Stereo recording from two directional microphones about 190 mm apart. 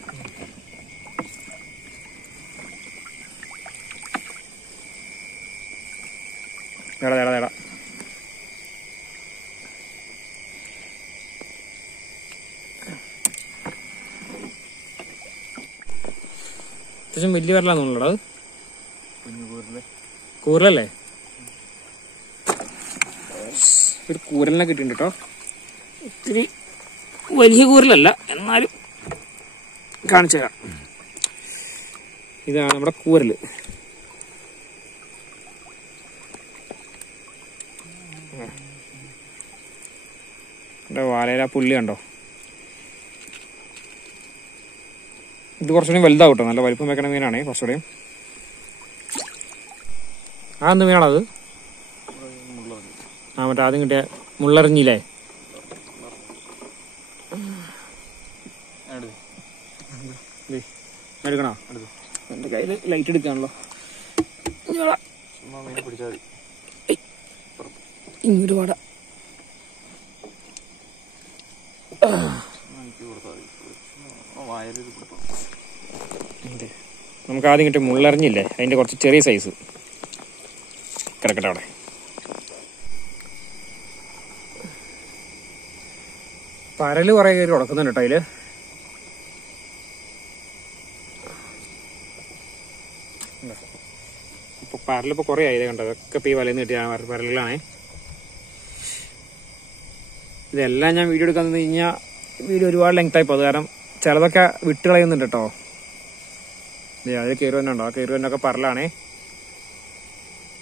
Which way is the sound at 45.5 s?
5° left (ahead or behind).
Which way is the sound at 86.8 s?
15° right (ahead or behind).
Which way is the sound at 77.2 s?
10° right (ahead or behind).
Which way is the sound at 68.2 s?
45° right (ahead or behind).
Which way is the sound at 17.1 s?
25° left (ahead or behind).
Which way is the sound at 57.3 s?
25° right (ahead or behind).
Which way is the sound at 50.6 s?
20° right (ahead or behind).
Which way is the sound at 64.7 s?
30° right (ahead or behind).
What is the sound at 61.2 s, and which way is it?
Speech, 20° right (ahead or behind).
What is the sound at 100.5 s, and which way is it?
Speech, 10° right (ahead or behind).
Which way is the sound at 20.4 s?
25° left (ahead or behind).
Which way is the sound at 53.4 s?
25° right (ahead or behind).